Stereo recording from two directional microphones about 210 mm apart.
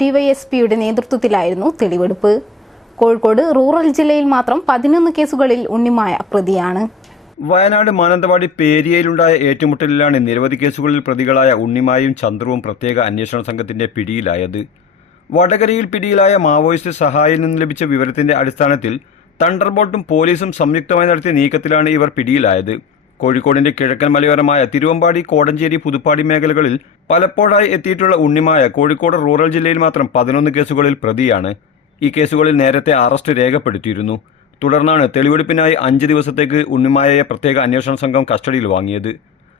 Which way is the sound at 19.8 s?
35° left (ahead or behind).